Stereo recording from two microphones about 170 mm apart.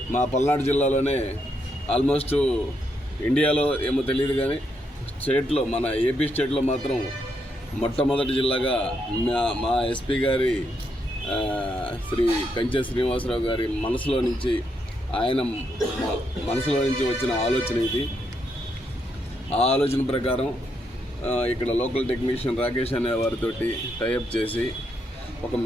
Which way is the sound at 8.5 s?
30° left (ahead or behind).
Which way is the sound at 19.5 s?
40° left (ahead or behind).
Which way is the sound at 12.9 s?
30° left (ahead or behind).